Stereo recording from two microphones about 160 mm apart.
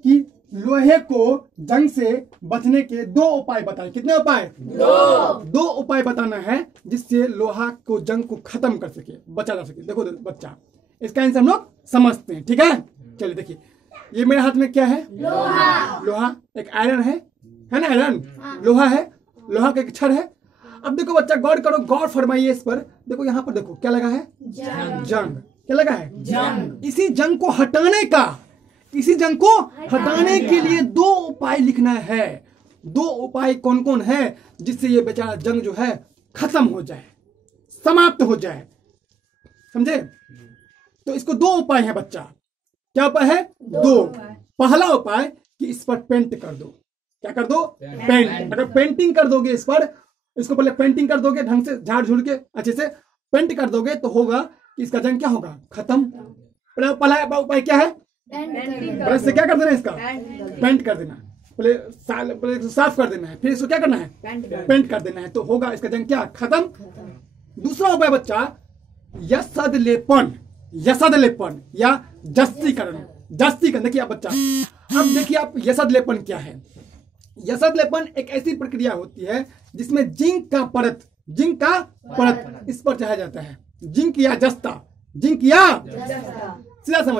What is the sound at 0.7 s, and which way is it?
Speech, 20° right (ahead or behind).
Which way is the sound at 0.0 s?
10° right (ahead or behind).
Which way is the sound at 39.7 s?
Centre (ahead or behind).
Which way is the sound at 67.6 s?
10° left (ahead or behind).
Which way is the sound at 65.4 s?
5° right (ahead or behind).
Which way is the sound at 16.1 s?
Centre (ahead or behind).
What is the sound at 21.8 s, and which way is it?
A woman's voice, centre (ahead or behind).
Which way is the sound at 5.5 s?
5° right (ahead or behind).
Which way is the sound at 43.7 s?
Centre (ahead or behind).